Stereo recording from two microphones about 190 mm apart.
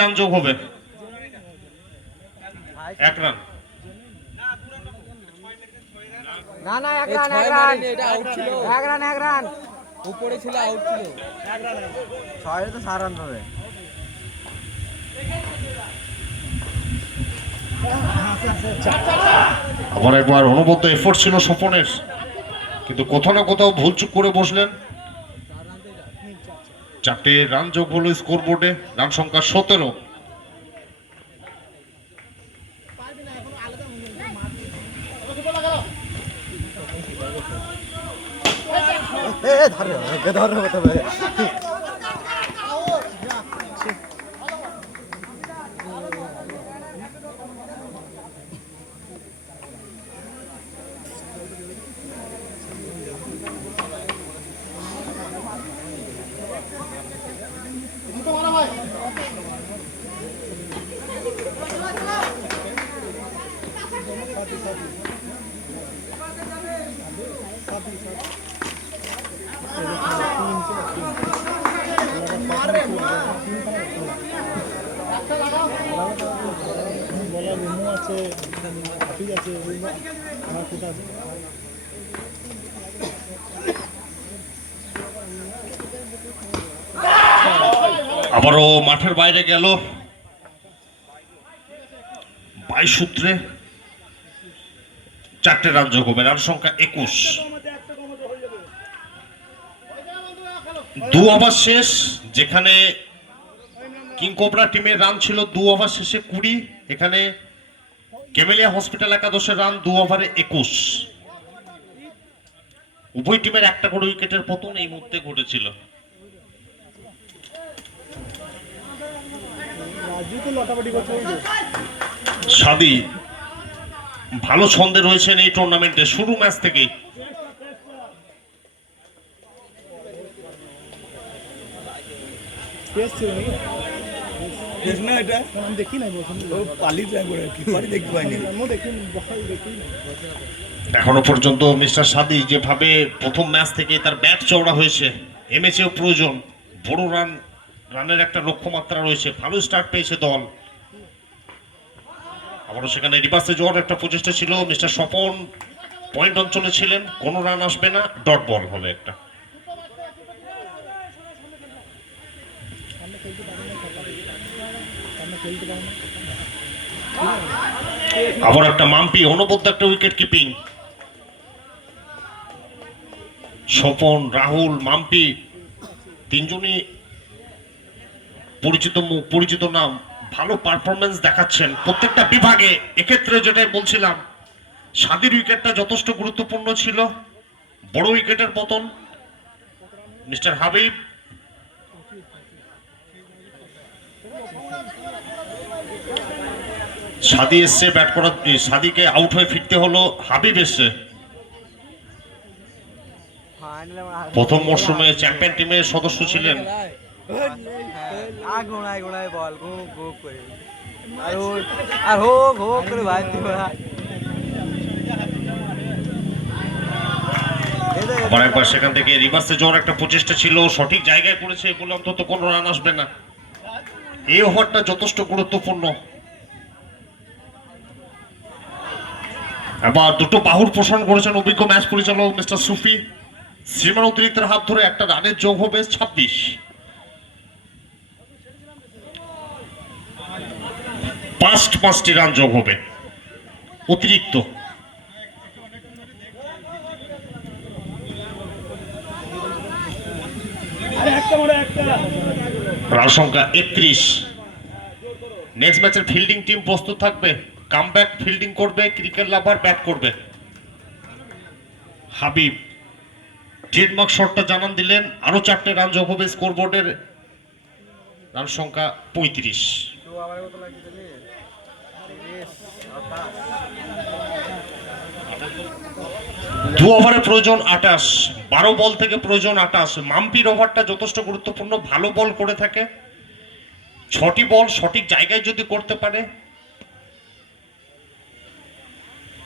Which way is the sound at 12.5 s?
10° left (ahead or behind).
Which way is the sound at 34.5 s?
30° right (ahead or behind).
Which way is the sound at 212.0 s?
5° left (ahead or behind).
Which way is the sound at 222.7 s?
30° right (ahead or behind).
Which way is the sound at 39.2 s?
20° left (ahead or behind).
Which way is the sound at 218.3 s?
30° right (ahead or behind).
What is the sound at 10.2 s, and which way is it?
A man's voice, 50° right (ahead or behind).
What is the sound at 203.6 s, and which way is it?
Speech, 10° right (ahead or behind).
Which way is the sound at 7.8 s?
50° right (ahead or behind).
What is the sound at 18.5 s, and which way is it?
Speech, 30° right (ahead or behind).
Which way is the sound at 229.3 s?
30° right (ahead or behind).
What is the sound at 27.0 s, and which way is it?
Speech, 30° right (ahead or behind).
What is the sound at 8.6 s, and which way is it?
Speech, 20° left (ahead or behind).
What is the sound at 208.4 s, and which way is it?
Speech, 10° left (ahead or behind).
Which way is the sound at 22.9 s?
30° right (ahead or behind).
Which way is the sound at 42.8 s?
15° right (ahead or behind).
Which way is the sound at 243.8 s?
30° right (ahead or behind).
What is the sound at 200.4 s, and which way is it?
A man's voice, 30° right (ahead or behind).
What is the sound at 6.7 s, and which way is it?
Speech, 20° left (ahead or behind).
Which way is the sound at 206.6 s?
45° right (ahead or behind).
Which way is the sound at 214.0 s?
30° right (ahead or behind).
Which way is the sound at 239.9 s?
30° right (ahead or behind).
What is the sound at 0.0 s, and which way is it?
Speech, 35° right (ahead or behind).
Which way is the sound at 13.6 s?
30° right (ahead or behind).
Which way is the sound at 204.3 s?
30° right (ahead or behind).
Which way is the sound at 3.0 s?
30° right (ahead or behind).